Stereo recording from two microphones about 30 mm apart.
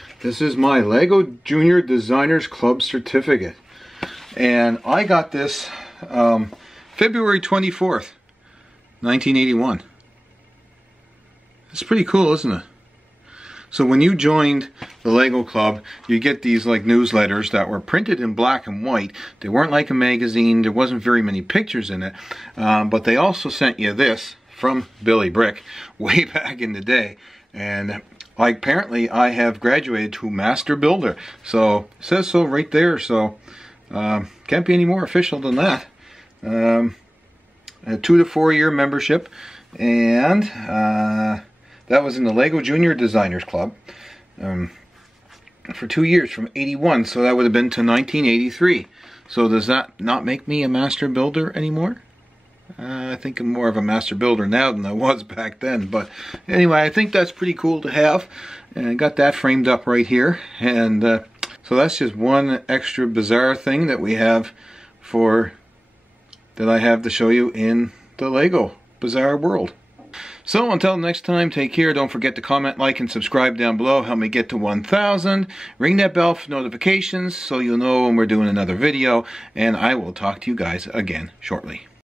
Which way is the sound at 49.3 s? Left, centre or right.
Centre.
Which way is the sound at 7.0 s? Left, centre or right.
Centre.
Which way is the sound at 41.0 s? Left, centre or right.
Centre.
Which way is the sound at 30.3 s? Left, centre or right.
Right.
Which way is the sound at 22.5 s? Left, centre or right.
Centre.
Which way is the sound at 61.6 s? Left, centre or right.
Right.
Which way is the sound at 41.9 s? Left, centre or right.
Centre.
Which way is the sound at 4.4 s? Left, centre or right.
Centre.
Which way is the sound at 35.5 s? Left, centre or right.
Centre.